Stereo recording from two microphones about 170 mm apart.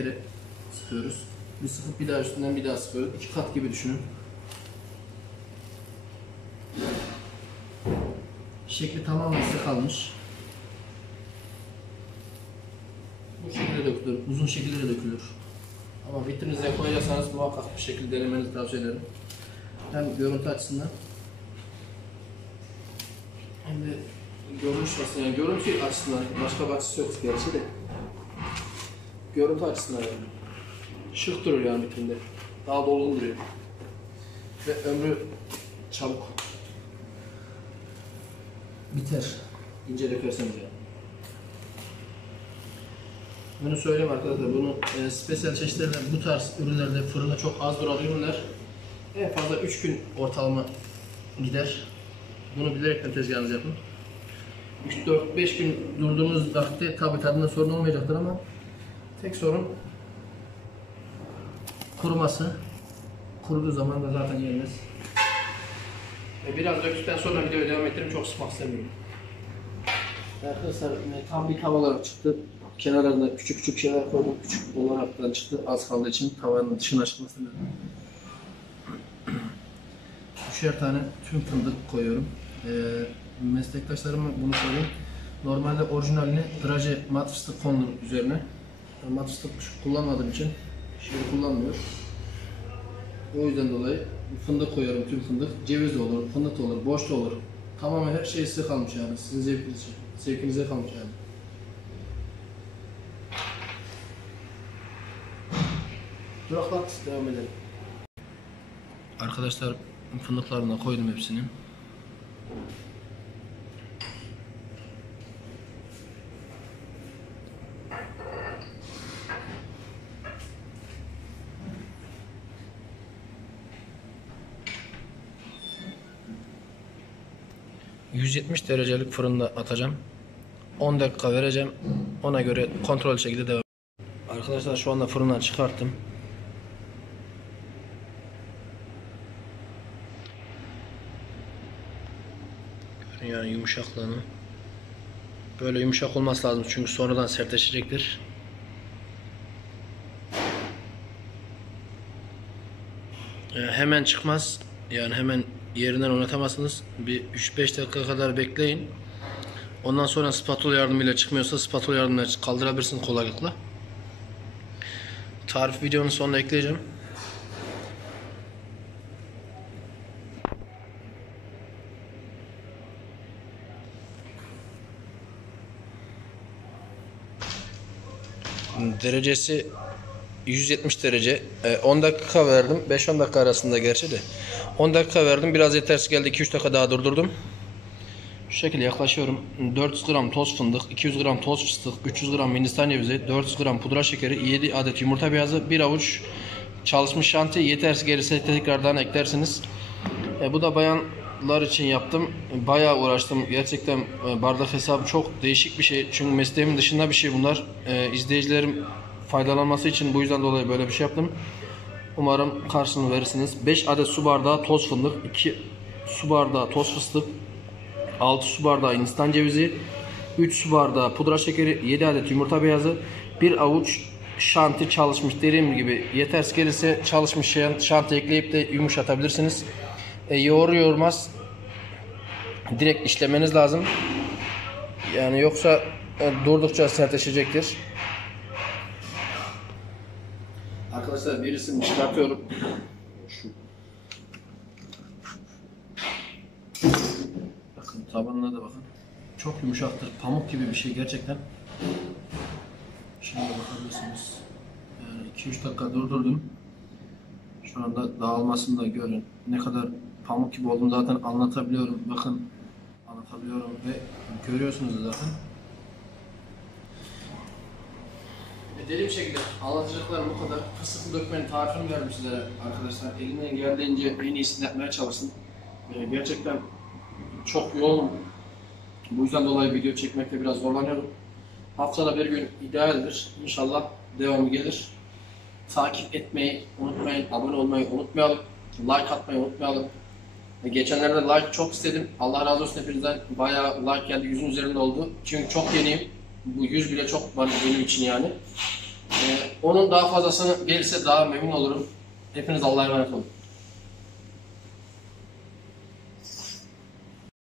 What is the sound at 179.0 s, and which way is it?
A man's voice, 5° right (ahead or behind).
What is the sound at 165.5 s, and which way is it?
Speech, 25° right (ahead or behind).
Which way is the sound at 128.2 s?
5° right (ahead or behind).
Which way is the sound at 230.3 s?
10° right (ahead or behind).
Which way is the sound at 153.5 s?
25° right (ahead or behind).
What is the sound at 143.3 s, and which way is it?
A man's voice, 10° right (ahead or behind).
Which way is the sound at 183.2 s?
Centre (ahead or behind).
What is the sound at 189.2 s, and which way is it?
A man's voice, 10° right (ahead or behind).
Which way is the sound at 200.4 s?
10° right (ahead or behind).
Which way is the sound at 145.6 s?
15° right (ahead or behind).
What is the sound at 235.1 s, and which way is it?
Speech, 20° right (ahead or behind).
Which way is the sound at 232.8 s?
15° right (ahead or behind).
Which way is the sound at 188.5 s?
10° right (ahead or behind).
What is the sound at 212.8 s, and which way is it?
A man's voice, 10° right (ahead or behind).